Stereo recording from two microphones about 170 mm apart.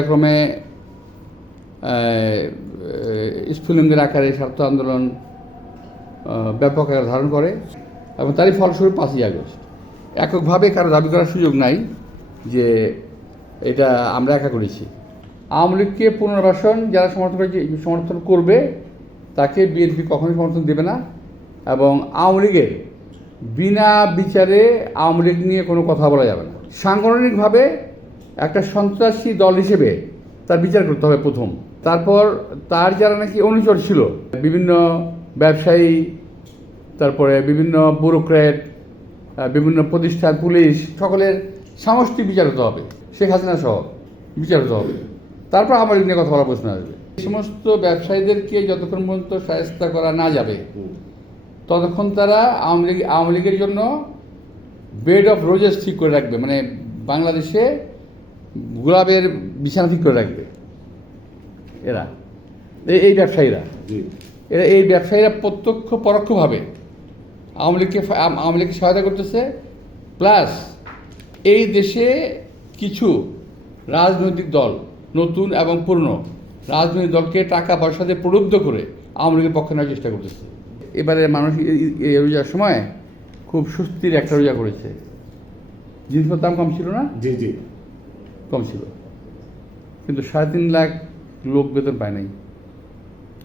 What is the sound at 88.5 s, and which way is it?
A man's voice, 15° left (ahead or behind).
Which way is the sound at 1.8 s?
35° left (ahead or behind).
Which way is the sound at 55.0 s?
30° left (ahead or behind).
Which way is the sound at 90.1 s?
10° left (ahead or behind).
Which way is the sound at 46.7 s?
25° left (ahead or behind).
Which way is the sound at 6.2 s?
25° left (ahead or behind).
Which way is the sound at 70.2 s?
30° left (ahead or behind).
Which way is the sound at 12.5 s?
25° left (ahead or behind).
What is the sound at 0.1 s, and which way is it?
Speech, 30° left (ahead or behind).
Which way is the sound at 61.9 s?
15° left (ahead or behind).